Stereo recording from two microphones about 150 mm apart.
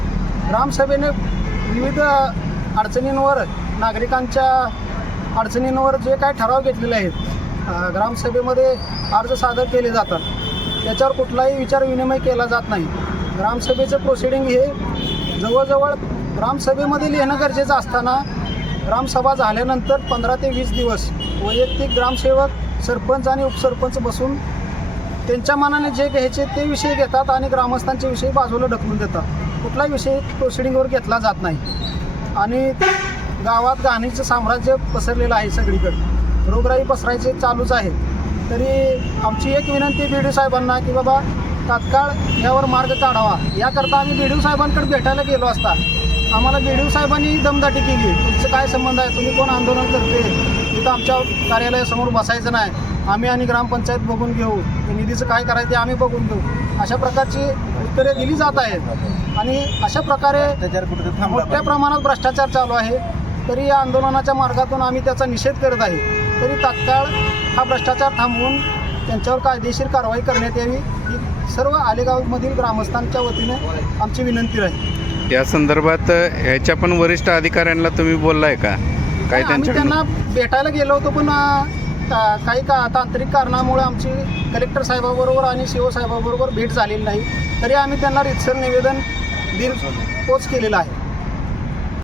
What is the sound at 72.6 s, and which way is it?
Speech, 30° right (ahead or behind).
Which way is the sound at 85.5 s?
30° right (ahead or behind).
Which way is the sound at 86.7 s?
Centre (ahead or behind).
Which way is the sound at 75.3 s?
10° right (ahead or behind).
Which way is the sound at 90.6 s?
Centre (ahead or behind).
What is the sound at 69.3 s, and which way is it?
Speech, centre (ahead or behind).